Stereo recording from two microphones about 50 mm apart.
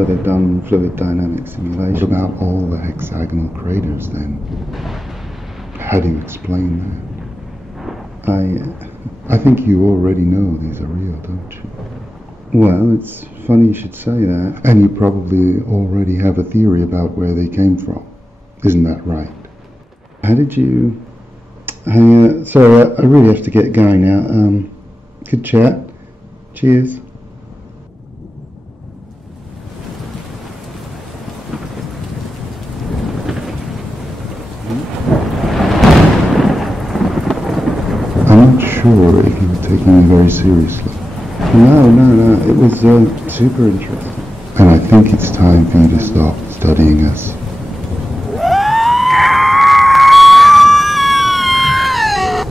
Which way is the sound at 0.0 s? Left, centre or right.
Right.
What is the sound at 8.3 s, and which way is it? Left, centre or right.
Speech, right.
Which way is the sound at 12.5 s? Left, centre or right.
Right.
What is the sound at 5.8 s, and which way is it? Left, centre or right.
A man's voice, right.